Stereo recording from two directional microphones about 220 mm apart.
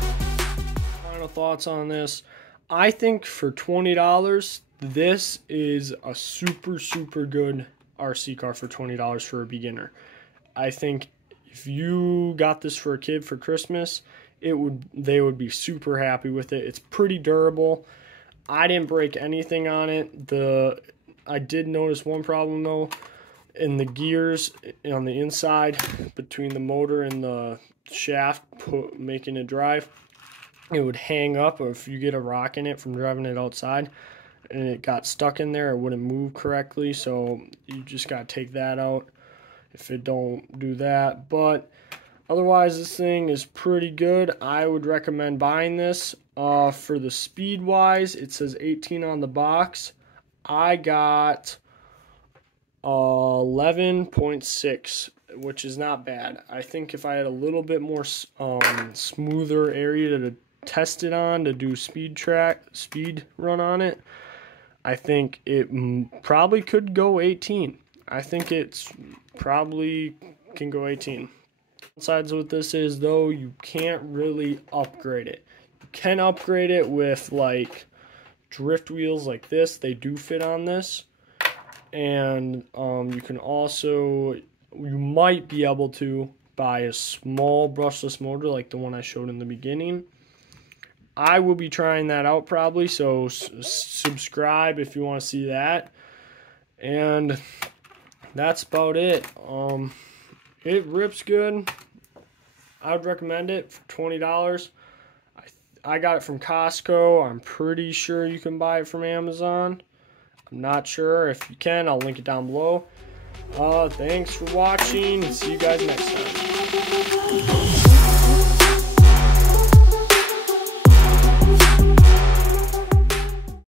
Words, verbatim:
Final thoughts on this. I think for twenty dollars, this is a super, super good R C car for twenty dollars for a beginner. I think if you got this for a kid for Christmas, it would they would be super happy with it. It's pretty durable. I didn't break anything on it. The I did notice one problem though in the gears on the inside between the motor and the shaft, put, making it drive. It would hang up, or if you get a rock in it from driving it outside and it got stuck in there, it wouldn't move correctly. So you just got to take that out if it don't do that. But otherwise, this thing is pretty good. I would recommend buying this. Uh, for the speed wise, it says eighteen on the box. I got uh, eleven point six, which is not bad. I think if I had a little bit more um, smoother area to test it on, to do speed track, speed run on it, I think it probably could go eighteen. I think it's probably can go eighteen. Sides with this is though, you can't really upgrade it. You can upgrade it with like drift wheels like this. They do fit on this, and um, you can also you might be able to buy a small brushless motor like the one I showed in the beginning. I will be trying that out probably, so subscribe if you want to see that. And that's about it. Um, it rips good. I would recommend it for twenty dollars. I, I got it from Costco. I'm pretty sure you can buy it from Amazon. I'm not sure. If you can, I'll link it down below. Uh, thanks for watching. See you guys next time.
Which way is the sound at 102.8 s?
40° right (ahead or behind).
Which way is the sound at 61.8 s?
50° right (ahead or behind).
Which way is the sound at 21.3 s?
40° right (ahead or behind).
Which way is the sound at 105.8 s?
45° right (ahead or behind).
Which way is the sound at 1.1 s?
45° right (ahead or behind).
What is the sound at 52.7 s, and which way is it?
Speech, 40° right (ahead or behind).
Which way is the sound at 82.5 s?
35° right (ahead or behind).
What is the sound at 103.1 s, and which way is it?
Speech, 40° right (ahead or behind).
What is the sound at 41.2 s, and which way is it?
Speech, 45° right (ahead or behind).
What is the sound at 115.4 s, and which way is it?
Music, centre (ahead or behind).